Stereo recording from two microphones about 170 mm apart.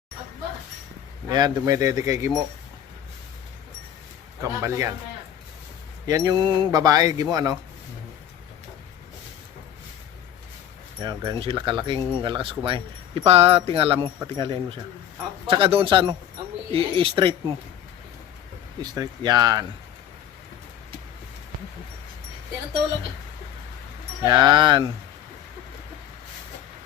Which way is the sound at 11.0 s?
25° right (ahead or behind).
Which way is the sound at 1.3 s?
25° right (ahead or behind).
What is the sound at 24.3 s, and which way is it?
Speech, 25° right (ahead or behind).